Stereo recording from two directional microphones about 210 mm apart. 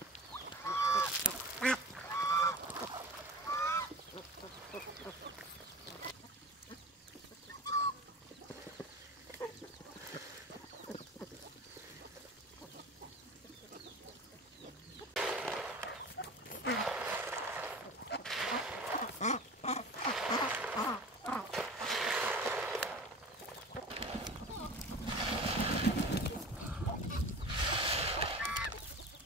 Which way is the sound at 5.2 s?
55° right (ahead or behind).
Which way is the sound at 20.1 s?
5° right (ahead or behind).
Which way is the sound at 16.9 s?
5° right (ahead or behind).